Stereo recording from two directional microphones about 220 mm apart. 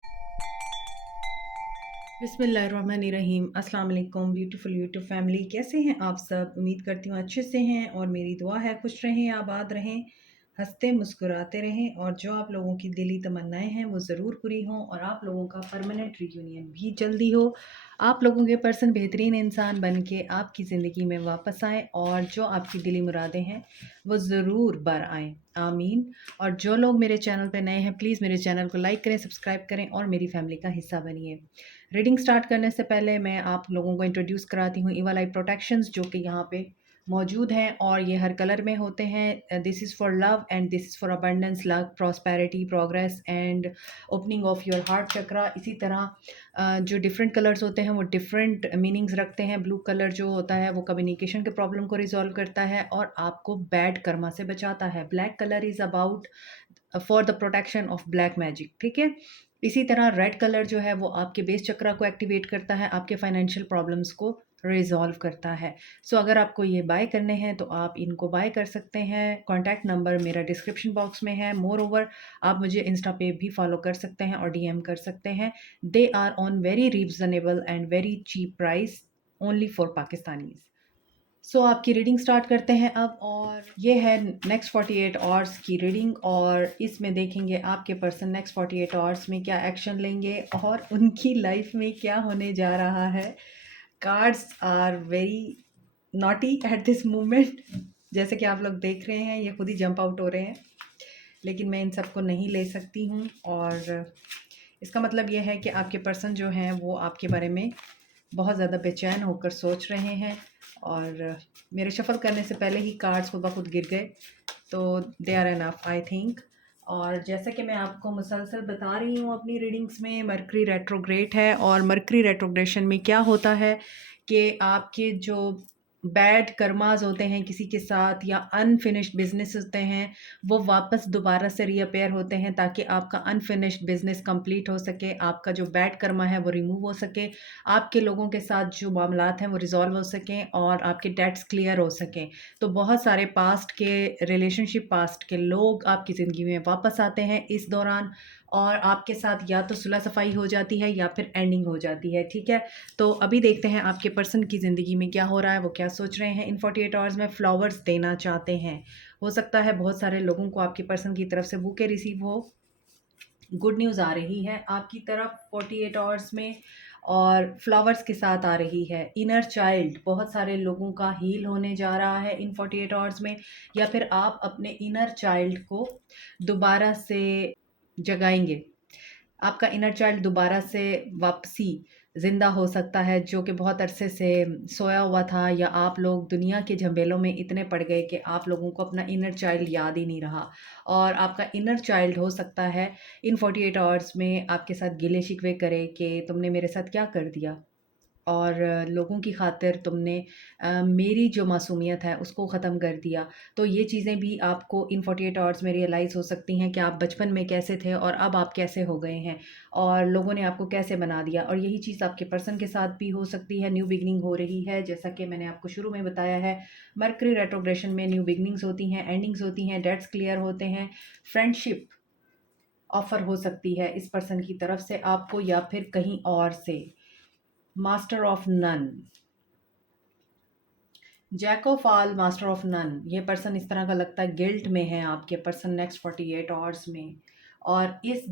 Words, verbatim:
बिस्मिल्लाहिर्रहमानिर्रहीम। अस्सलाम वालेकुम ब्यूटीफुल यूट्यूब फैमिली, कैसे हैं आप सब? उम्मीद करती हूँ अच्छे से हैं और मेरी दुआ है खुश रहें, आबाद रहें, हंसते मुस्कुराते रहें और जो आप लोगों की दिली तमन्नाएं हैं वो ज़रूर पूरी हों और आप लोगों का परमानेंट रियूनियन भी जल्दी हो। आप लोगों के पर्सन बेहतरीन इंसान बन के आपकी ज़िंदगी में वापस आएँ और जो आपकी दिली मुरादें हैं वो ज़रूर बर आएँ, आमीन। और जो लोग मेरे चैनल पे नए हैं प्लीज़ मेरे चैनल को लाइक करें, सब्सक्राइब करें और मेरी फैमिली का हिस्सा बनिए। रीडिंग स्टार्ट करने से पहले मैं आप लोगों को इंट्रोड्यूस कराती हूँ इवल आई प्रोटेक्शंस जो कि यहाँ पे मौजूद हैं और ये हर कलर में होते हैं। This is for love and this is for abundance, luck, prosperity, progress and opening of your heart चक्रा। इसी तरह जो डिफरेंट कलर्स होते हैं वो डिफरेंट मीनिंग्स रखते हैं। ब्लू कलर जो होता है वो कम्युनिकेशन के प्रॉब्लम को रिजॉल्व करता है और आपको बैड कर्मा से बचाता है। Black colour is about for the protection of black magic, ठीक है। इसी तरह रेड कलर जो है वो आपके बेस चक्रा को एक्टिवेट करता है, आपके फाइनेंशियल प्रॉब्लम्स को रिजॉल्व करता है। सो so, अगर आपको ये बाय करने हैं तो आप इनको बाय कर सकते हैं। कॉन्टैक्ट नंबर मेरा डिस्क्रिप्शन बॉक्स में है। मोर ओवर आप मुझे इंस्टा पे भी फॉलो कर सकते हैं और डीएम कर सकते हैं। They are on very reasonable and very cheap price only for Pakistanis. So so, आपकी रीडिंग स्टार्ट करते हैं अब। और ये है नेक्स्ट फोर्टी एट आवर्स की रीडिंग और इसमें देखेंगे आपके person next forty eight hours में क्या एक्शन लेंगे और उनकी लाइफ में क्या होने जा रहा है। Cards are very naughty at this moment, जैसे कि आप लोग देख रहे हैं ये खुद ही जंप आउट हो रहे हैं, लेकिन मैं इन सबको नहीं ले सकती हूँ। और इसका मतलब ये है कि आपके पर्सन जो हैं वो आपके बारे में बहुत ज़्यादा बेचैन होकर सोच रहे हैं और मेरे शफल करने से पहले ही कार्ड्स खुद ब खुद गिर गए, तो they are enough I think. और जैसा कि मैं आपको मुसलसल बता रही हूँ अपनी रीडिंग्स में, मरकरी रेट्रोग्रेड है और मरकरी रेट्रोग्रेशन में क्या होता है कि आपके जो बैड कर्मास होते हैं किसी के साथ या अनफिनिश्ड बिजनेस होते हैं वो वापस दोबारा से रीअपेयर होते हैं ताकि आपका अनफिनिश्ड बिजनेस कंप्लीट हो सके, आपका जो बैड कर्मा है वो रिमूव हो सके, आपके लोगों के साथ जो मामलात हैं वो रिजॉल्व हो सकें और आपके डेट्स क्लियर हो सकें। तो बहुत सारे पास्ट के रिलेशनशिप, पास्ट के लोग आपकी ज़िंदगी में वापस आते हैं इस दौरान और आपके साथ या तो सुलह सफाई हो जाती है या फिर एंडिंग हो जाती है, ठीक है। तो अभी देखते हैं आपके पर्सन की ज़िंदगी में क्या हो रहा है, वो क्या सोच रहे हैं। इन फोर्टी एट आवर्स में फ्लावर्स देना चाहते हैं। हो सकता है बहुत सारे लोगों को आपके पर्सन की तरफ से बुके रिसीव हो, गुड न्यूज़ आ रही है आपकी तरफ फोर्टी एट आवर्स में और फ्लावर्स के साथ आ रही है। इनर चाइल्ड बहुत सारे लोगों का हील होने जा रहा है इन फोर्टी एट आवर्स में, या फिर आप अपने इनर चाइल्ड को दोबारा से जगाएंगे। आपका इनर चाइल्ड दोबारा से वापसी ज़िंदा हो सकता है जो कि बहुत अरसे से सोया हुआ था, या आप लोग दुनिया के झमेलों में इतने पड़ गए कि आप लोगों को अपना इनर चाइल्ड याद ही नहीं रहा और आपका इनर चाइल्ड हो सकता है इन फोर्टी एट आवर्स में आपके साथ गिले शिकवे करे कि तुमने मेरे साथ क्या कर दिया और लोगों की खातिर तुमने आ, मेरी जो मासूमियत है उसको ख़त्म कर दिया। तो ये चीज़ें भी आपको इन फोर्टी एट आवर्स में रियलाइज़ हो सकती हैं कि आप बचपन में कैसे थे और अब आप कैसे हो गए हैं और लोगों ने आपको कैसे बना दिया। और यही चीज़ आपके पर्सन के साथ भी हो सकती है। न्यू बिगनिंग हो रही है, जैसा कि मैंने आपको शुरू में बताया है। मरकरी रेट्रोग्रेशन में न्यू बिगनिंग्स होती हैं, एंडिंग्स होती हैं, डेट्स क्लियर होते हैं, फ्रेंडशिप ऑफ़र हो सकती है इस पर्सन की तरफ से आपको या फिर कहीं और से। Master of none, Jack of all, master of none, ये पर्सन इस तरह का लगता है गिल्ट में है आपके person next forty eight hours में और इस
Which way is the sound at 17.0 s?
50° right (ahead or behind).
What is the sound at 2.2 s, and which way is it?
Speech, 40° right (ahead or behind).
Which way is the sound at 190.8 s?
45° right (ahead or behind).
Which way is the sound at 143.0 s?
50° right (ahead or behind).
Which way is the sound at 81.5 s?
50° right (ahead or behind).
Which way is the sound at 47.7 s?
50° right (ahead or behind).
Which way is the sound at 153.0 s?
50° right (ahead or behind).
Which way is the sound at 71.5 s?
45° right (ahead or behind).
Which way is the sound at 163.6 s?
45° right (ahead or behind).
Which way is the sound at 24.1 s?
45° right (ahead or behind).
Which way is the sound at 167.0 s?
50° right (ahead or behind).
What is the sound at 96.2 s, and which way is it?
Speech, 50° right (ahead or behind).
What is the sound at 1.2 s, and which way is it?
Wind chime, centre (ahead or behind).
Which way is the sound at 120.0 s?
50° right (ahead or behind).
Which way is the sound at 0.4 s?
Centre (ahead or behind).